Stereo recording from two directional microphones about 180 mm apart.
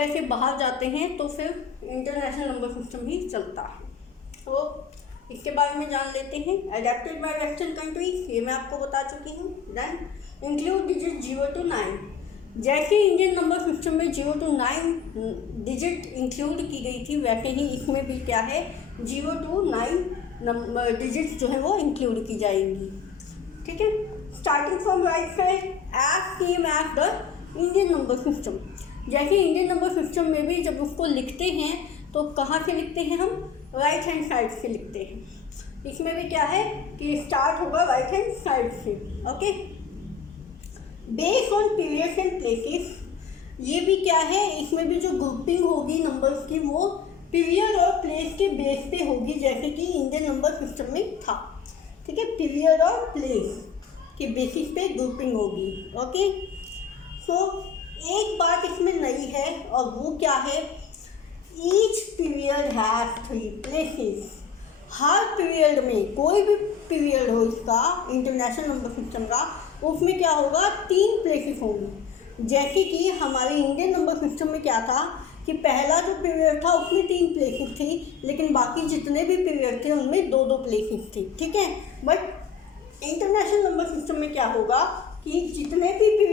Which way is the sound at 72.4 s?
35° left (ahead or behind).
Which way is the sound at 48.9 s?
35° left (ahead or behind).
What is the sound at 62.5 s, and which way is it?
A woman's voice, 30° left (ahead or behind).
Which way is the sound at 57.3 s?
40° left (ahead or behind).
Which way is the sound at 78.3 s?
40° left (ahead or behind).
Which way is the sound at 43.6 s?
40° left (ahead or behind).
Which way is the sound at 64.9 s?
40° left (ahead or behind).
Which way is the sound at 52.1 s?
25° left (ahead or behind).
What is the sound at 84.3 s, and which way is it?
A woman's voice, 35° left (ahead or behind).